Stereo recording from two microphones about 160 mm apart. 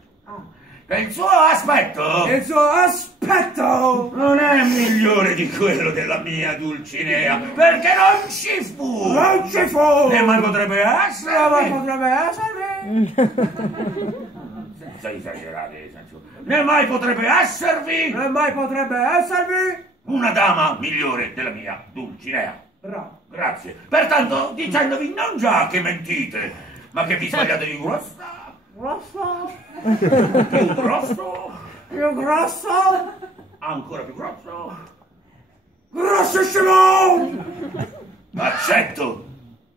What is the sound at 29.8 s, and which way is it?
Speech, 50° left (ahead or behind).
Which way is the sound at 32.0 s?
Centre (ahead or behind).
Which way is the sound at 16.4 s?
Centre (ahead or behind).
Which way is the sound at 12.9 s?
45° left (ahead or behind).